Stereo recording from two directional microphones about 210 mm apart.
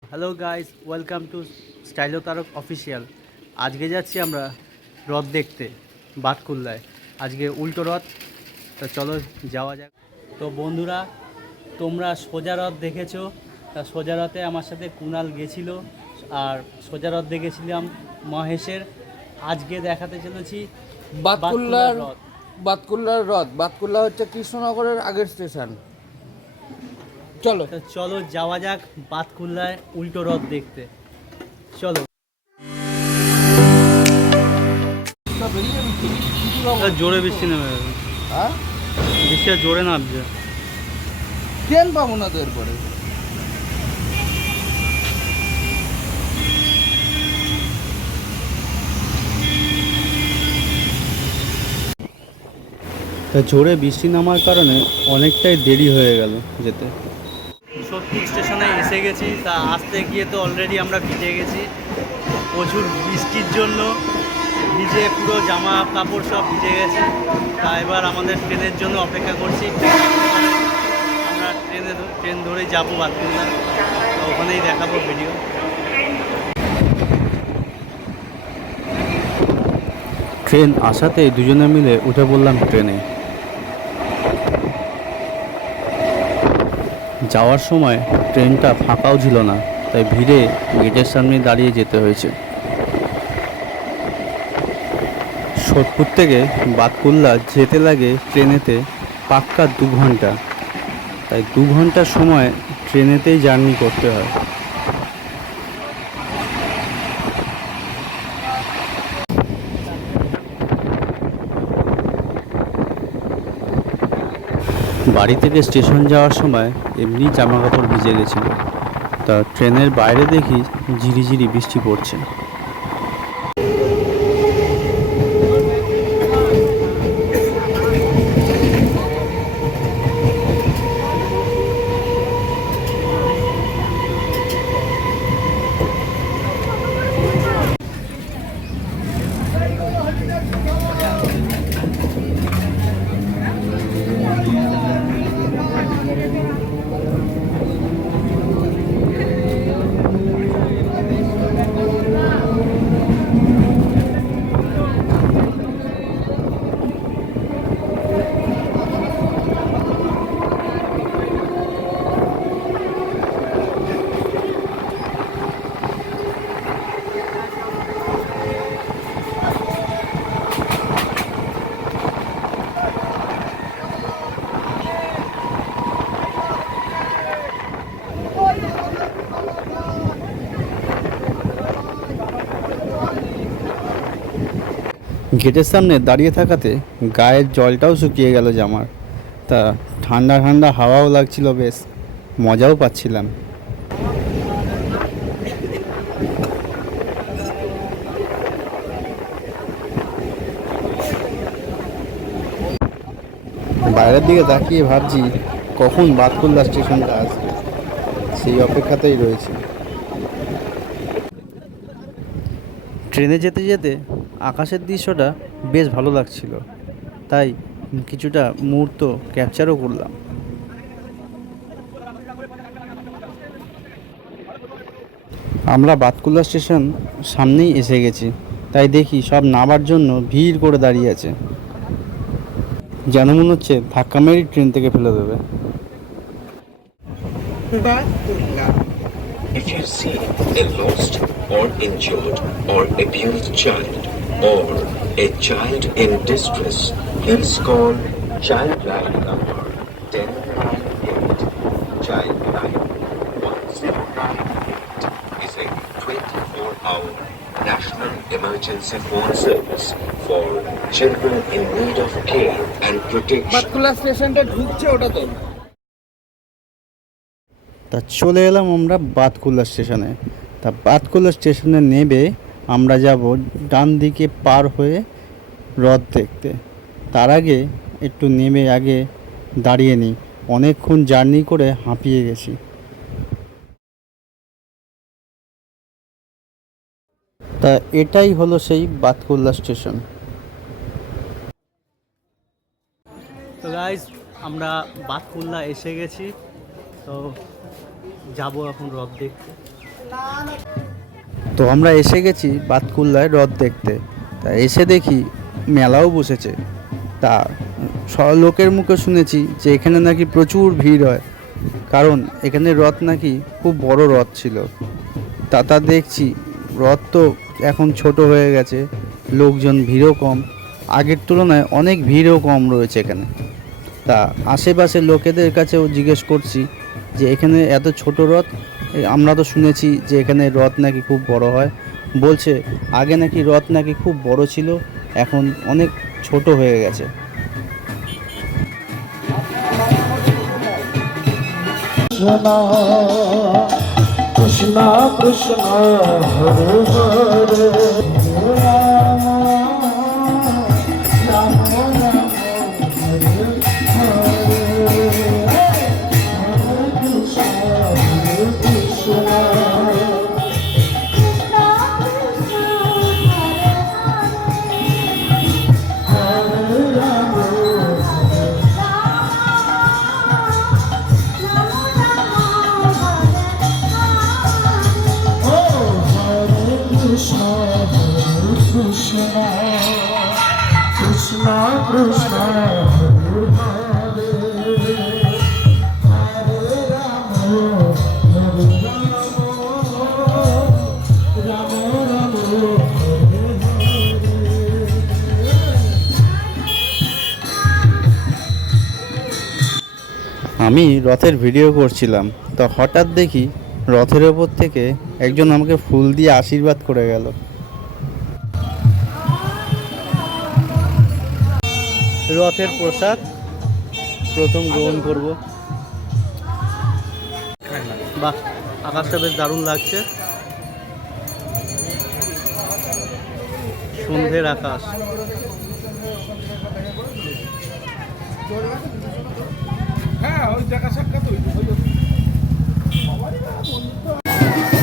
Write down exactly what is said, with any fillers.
Hello guys, welcome to Stylo Tarak official. আজকে যাচ্ছি আমরা রথ দেখতে বাতকুল্লায়। আজকে উল্টো রথ, তো চলো যাওয়া যাক। তো বন্ধুরা, তোমরা সোজা রথ দেখেছো, তা সোজা রথে আমার সাথে কুণাল গেছিল, আর সোজা রথ দেখেছিলাম মহেশের। আজকে দেখাতে চলেছি বাতকুল্লার রথ। বাতকুল্লার রথ বাতকুল্লা হচ্ছে কৃষ্ণনগরের আগের স্টেশন। চলো চলো যাওয়া যাক বাতকুল্লায় উল্টো রথ দেখতে। চলো জোরে বৃষ্টি নেমে যাবে। হ্যাঁ, বৃষ্টি জোরে নামছে, ট্রেন পাবো না তো এরপরে। জোরে বৃষ্টি নামার কারণে অনেকটাই দেরি হয়ে গেল যেতে। সত্যি স্টেশনে এসে গেছি, তা আসতে গিয়ে তো অলরেডি আমরা ভিজে গেছি প্রচুর বৃষ্টির জন্য। ভিজে পুরো জামা কাপড় সব ভিজে গেছে। তা এবার আমাদের ট্রেনের জন্য অপেক্ষা করছি। আমরা ট্রেনে ট্রেন ধরেই যাবো বাতকুল্লা, তো ওখানেই দেখাবো ভিডিও। ট্রেন আসাতেই দুজনে মিলে উঠে পড়লাম ট্রেনে। যাওয়ার সময় ট্রেনটা ফাঁকাও ছিল না, তাই ভিড়ে গেটের সামনে দাঁড়িয়ে যেতে হয়েছে। সোদপুর থেকে বাতকুল্লা যেতে লাগে ট্রেনেতে পাক্কা দু ঘন্টা, তাই দু ঘন্টার সময় ট্রেনেতেই জার্নি করতে হয়। বাড়ি থেকে স্টেশন যাওয়ার সময় এমনি জামা কাপড় ভিজে গেছিল, তা ট্রেনের বাইরে দেখি ঝিরিঝিরি বৃষ্টি পড়ছে। গেটের সামনে দাঁড়িয়ে থাকাতে গায়ের জলটাও শুকিয়ে গেল জামার, তা ঠান্ডা ঠান্ডা হাওয়াও লাগছিল, বেশ মজাও পাচ্ছিলাম। বাইরের দিকে তাকিয়ে ভাবছি কখন বাতকুল্লা স্টেশনটা আসবে, সেই অপেক্ষাতেই রয়েছে। ট্রেনে যেতে যেতে আকাশের দৃশ্যটা বেশ ভালো লাগছিল, তাই কিছুটা মুহূর্ত ক্যাপচারও করলাম। আমরা বাতকুল্লা স্টেশন সামনেই এসে গেছি, তাই দেখি সব নামার জন্য ভিড় করে দাঁড়িয়ে আছে, যেন মনে হচ্ছে ধাক্কা মেরে ট্রেন থেকে ফেলে দেবে। If you see a lost or injured or abused child or a child in distress, please call Childline number ten nine eight. Childline one zero nine eight is a twenty-four hour national emergency phone service for children in need of care and protection. তা চলে এলাম আমরা বাতকুল্লা স্টেশনে। তা বাতকুল্লা স্টেশনে নেবে আমরা যাব ডান দিকে পার হয়ে হ্রদ দেখতে। তার আগে একটু নেমে আগে দাঁড়িয়ে নিই, অনেকক্ষণ জার্নি করে হাঁপিয়ে গেছি। তা এটাই হলো সেই বাতকুল্লা স্টেশন। তো গাইজ আমরা বাতকুল্লা এসে গেছি, তো যাবো এখন হ্রদ দেখতে। তো আমরা এসে গেছি বাতকুল্লায় হ্রদ দেখতে। তা এসে দেখি মেলাও বসেছে। তা লোকের মুখে শুনেছি যে এখানে নাকি প্রচুর ভিড় হয়, কারণ এখানে হ্রদ নাকি খুব বড় হ্রদ ছিল। তা তা দেখছি হ্রদ তো এখন ছোট হয়ে গেছে, লোকজন ভিড়ও কম, আগের তুলনায় অনেক ভিড়ও কম রয়েছে এখানে। তা আশেপাশের লোকেদের কাছেও জিজ্ঞেস করছি যে এখানে এত ছোট হ্রদ, আমরা তো শুনেছি যে এখানে হ্রদ নাকি খুব বড় হয়। বলছে আগে নাকি হ্রদ নাকি খুব বড় ছিল, এখন অনেক ছোট হয়ে গেছে। কৃষ্ণ কৃষ্ণ হরে হরে রাম রাম রাম হরে হরে কৃষ্ণ কৃষ্ণ হরে হরে হরে রাম হরে রাম রাম রাম হরে হরে। আমি রথের ভিডিও করছিলাম, তো হঠাৎ দেখি রথের ওপর থেকে একজন আমাকে ফুল দিয়ে আশীর্বাদ করে গেল। রথের প্রসাদ প্রথম গ্রহণ করব। বাহ, আকাশটা বেশ দারুণ লাগছে, সন্ধ্যের আকাশ।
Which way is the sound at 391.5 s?
25° left (ahead or behind).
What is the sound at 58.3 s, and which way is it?
Speech, centre (ahead or behind).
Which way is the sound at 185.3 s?
40° right (ahead or behind).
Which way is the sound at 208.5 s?
40° right (ahead or behind).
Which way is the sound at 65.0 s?
Centre (ahead or behind).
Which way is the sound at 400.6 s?
45° right (ahead or behind).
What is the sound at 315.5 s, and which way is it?
Speech, 45° right (ahead or behind).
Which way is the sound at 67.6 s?
Centre (ahead or behind).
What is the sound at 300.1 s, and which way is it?
A child's voice, 15° right (ahead or behind).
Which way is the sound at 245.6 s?
30° left (ahead or behind).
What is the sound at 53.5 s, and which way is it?
Speech, 35° right (ahead or behind).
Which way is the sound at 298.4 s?
5° left (ahead or behind).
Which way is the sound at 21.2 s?
20° left (ahead or behind).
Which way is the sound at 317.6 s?
50° right (ahead or behind).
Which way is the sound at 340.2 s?
55° left (ahead or behind).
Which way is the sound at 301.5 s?
55° right (ahead or behind).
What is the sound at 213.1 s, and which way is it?
Speech, 50° right (ahead or behind).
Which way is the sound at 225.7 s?
40° right (ahead or behind).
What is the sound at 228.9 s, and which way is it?
Speech, 40° right (ahead or behind).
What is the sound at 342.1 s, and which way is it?
Music, 5° left (ahead or behind).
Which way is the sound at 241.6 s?
30° left (ahead or behind).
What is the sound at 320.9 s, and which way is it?
Speech, 45° right (ahead or behind).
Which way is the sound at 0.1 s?
15° left (ahead or behind).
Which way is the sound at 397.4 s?
50° left (ahead or behind).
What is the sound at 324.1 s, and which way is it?
Speech, 50° right (ahead or behind).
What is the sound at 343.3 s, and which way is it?
Music, 5° left (ahead or behind).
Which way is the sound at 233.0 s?
35° right (ahead or behind).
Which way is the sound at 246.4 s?
5° left (ahead or behind).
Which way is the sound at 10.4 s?
Centre (ahead or behind).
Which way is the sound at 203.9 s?
40° right (ahead or behind).